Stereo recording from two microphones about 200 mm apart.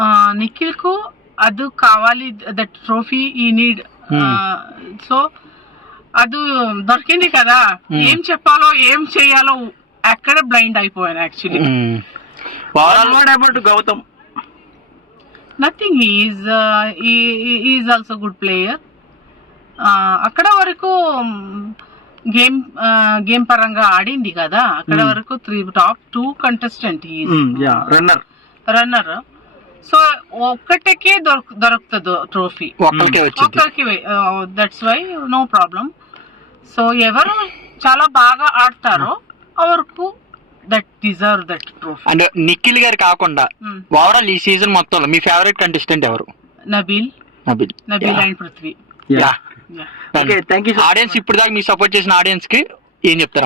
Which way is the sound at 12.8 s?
35° right (ahead or behind).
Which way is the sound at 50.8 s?
40° right (ahead or behind).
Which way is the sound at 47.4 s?
40° right (ahead or behind).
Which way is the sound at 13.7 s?
40° left (ahead or behind).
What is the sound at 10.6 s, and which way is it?
A woman's voice, 10° right (ahead or behind).